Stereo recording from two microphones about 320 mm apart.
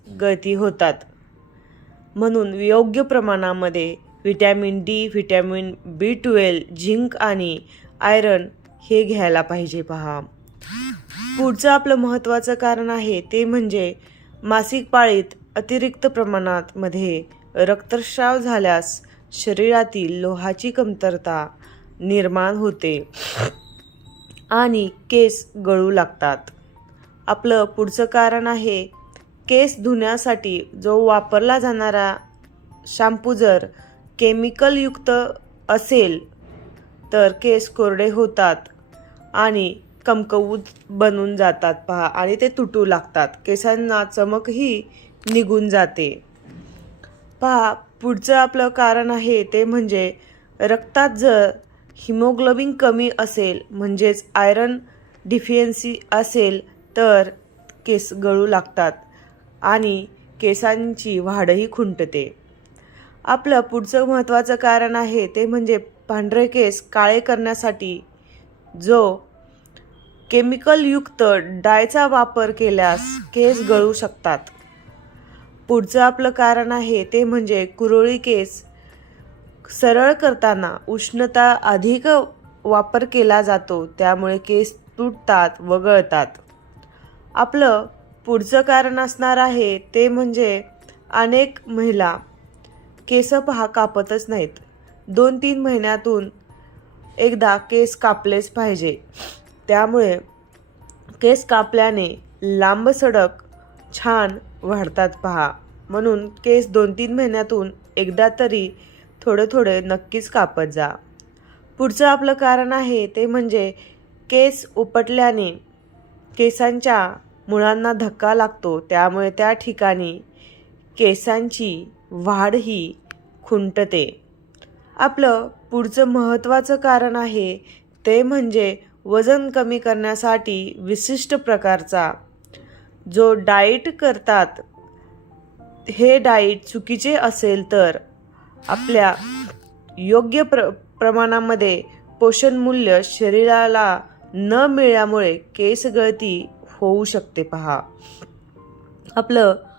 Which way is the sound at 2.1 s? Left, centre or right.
Centre.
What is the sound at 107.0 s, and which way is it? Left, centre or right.
A woman's voice, centre.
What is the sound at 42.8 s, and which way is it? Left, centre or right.
A woman's voice, centre.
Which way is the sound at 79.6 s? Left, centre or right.
Centre.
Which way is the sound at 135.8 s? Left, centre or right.
Centre.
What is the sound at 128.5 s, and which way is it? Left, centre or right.
Speech, centre.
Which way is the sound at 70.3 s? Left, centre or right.
Centre.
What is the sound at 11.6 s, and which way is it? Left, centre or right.
Speech, centre.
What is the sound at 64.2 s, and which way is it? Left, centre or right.
A woman's voice, centre.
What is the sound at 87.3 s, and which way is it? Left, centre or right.
Speech, centre.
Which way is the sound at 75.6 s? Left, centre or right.
Centre.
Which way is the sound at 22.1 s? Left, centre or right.
Centre.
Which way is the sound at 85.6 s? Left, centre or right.
Centre.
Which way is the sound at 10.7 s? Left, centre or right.
Left.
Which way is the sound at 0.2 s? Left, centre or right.
Centre.